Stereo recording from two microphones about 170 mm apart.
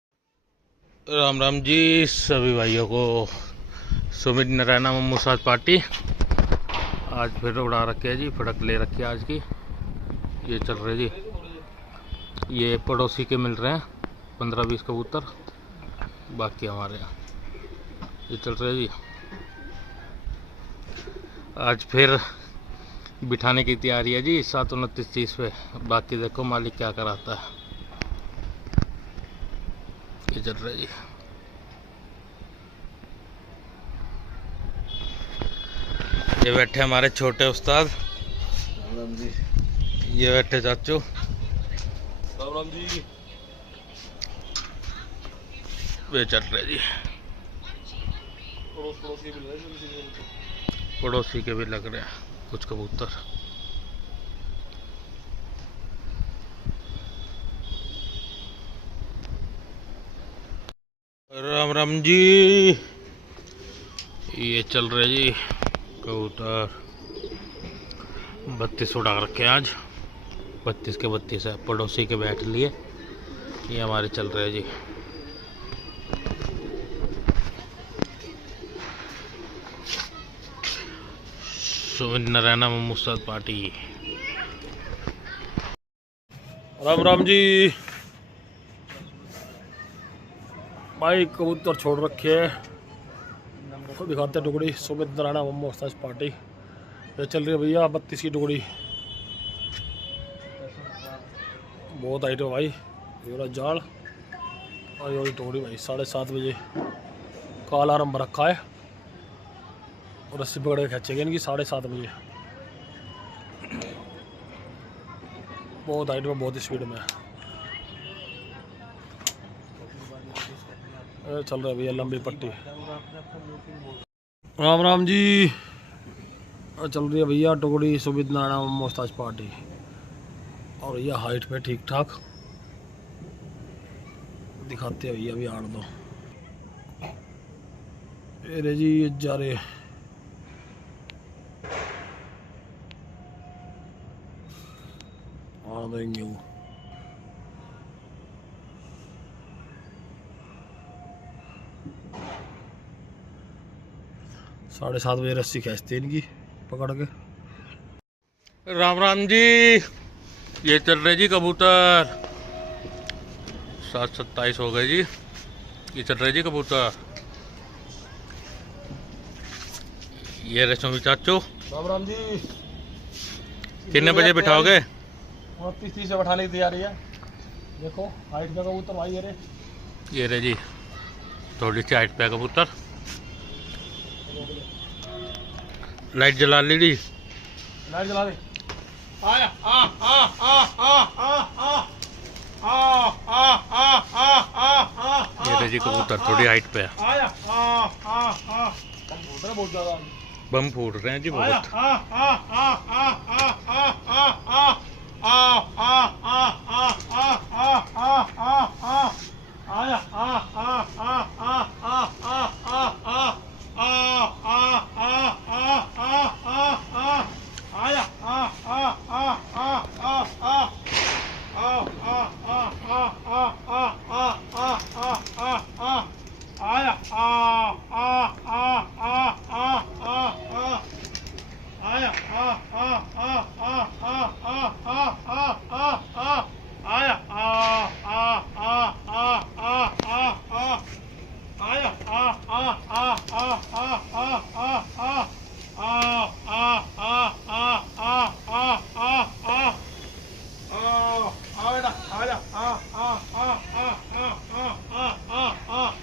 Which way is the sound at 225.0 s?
10° right (ahead or behind).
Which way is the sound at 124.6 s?
Centre (ahead or behind).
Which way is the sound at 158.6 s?
10° left (ahead or behind).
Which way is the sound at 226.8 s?
5° left (ahead or behind).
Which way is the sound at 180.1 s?
Centre (ahead or behind).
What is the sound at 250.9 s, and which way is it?
Sheep, 55° left (ahead or behind).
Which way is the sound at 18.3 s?
15° left (ahead or behind).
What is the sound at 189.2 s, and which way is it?
Speech, 50° right (ahead or behind).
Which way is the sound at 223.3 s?
30° right (ahead or behind).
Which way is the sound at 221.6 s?
45° right (ahead or behind).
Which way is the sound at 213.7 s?
60° left (ahead or behind).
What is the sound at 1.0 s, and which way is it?
Speech, 5° left (ahead or behind).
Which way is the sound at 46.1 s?
15° left (ahead or behind).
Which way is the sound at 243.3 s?
15° right (ahead or behind).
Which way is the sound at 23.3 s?
15° left (ahead or behind).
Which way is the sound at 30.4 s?
15° left (ahead or behind).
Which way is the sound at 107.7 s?
5° right (ahead or behind).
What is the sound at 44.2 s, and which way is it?
Tick-tock, 15° left (ahead or behind).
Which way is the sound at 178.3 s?
25° left (ahead or behind).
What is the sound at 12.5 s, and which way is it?
Speech, 10° left (ahead or behind).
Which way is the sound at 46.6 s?
10° left (ahead or behind).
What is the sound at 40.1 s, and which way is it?
Speech, 20° left (ahead or behind).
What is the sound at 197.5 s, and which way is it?
Speech, 30° right (ahead or behind).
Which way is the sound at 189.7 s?
35° right (ahead or behind).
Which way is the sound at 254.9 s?
40° right (ahead or behind).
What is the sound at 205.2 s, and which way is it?
Speech, 45° left (ahead or behind).